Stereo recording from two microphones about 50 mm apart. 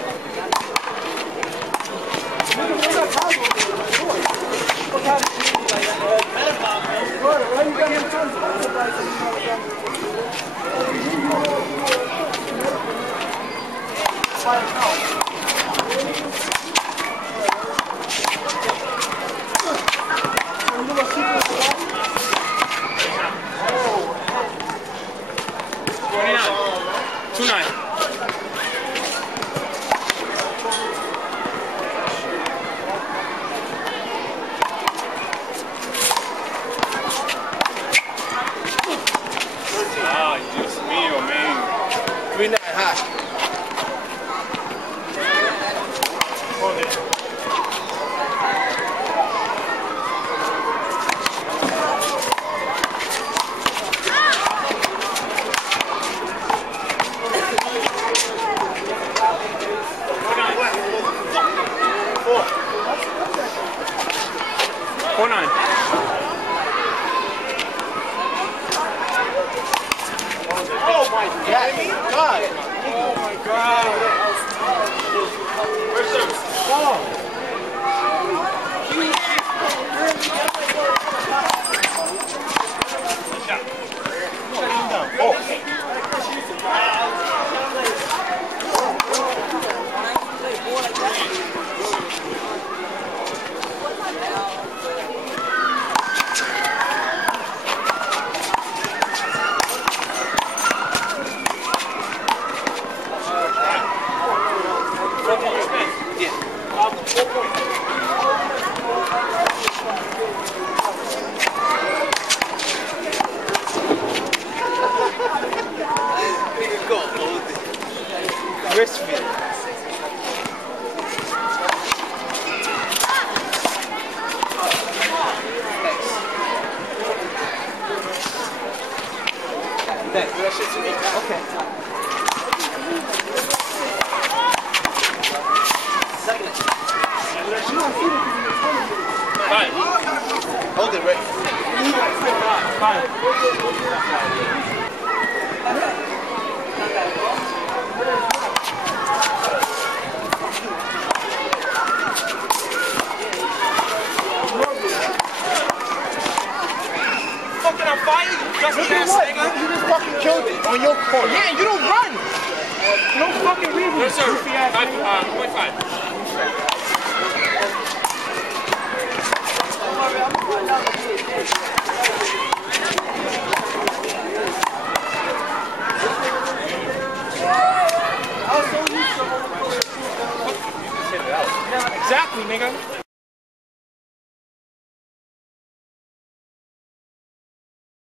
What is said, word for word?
Exactly, nigga.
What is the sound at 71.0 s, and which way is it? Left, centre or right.
Speech, centre.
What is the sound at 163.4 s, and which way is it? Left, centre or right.
Speech, centre.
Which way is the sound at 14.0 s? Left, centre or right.
Centre.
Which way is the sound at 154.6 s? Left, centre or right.
Centre.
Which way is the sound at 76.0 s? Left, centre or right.
Centre.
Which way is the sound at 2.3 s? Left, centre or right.
Centre.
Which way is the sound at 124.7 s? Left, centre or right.
Centre.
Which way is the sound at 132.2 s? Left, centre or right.
Centre.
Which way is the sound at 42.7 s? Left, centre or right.
Centre.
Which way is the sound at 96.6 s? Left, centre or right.
Left.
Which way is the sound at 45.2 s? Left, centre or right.
Left.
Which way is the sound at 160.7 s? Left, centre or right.
Centre.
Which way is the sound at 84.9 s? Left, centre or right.
Centre.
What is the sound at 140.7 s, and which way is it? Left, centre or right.
Speech, centre.